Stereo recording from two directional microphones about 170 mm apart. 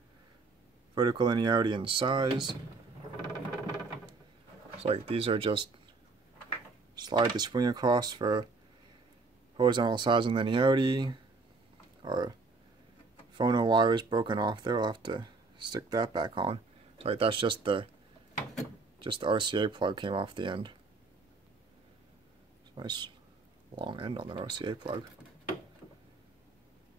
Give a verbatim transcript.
vertical linearity and size. It's like these are just slide the spring across for horizontal size and linearity. Our phono wire is broken off there. I'll have to stick that back on. So like that's just the just the R C A plug came off the end. It's a nice long end on that R C A plug.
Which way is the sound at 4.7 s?
35° right (ahead or behind).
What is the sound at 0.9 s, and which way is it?
Speech, 25° right (ahead or behind).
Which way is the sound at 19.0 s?
30° right (ahead or behind).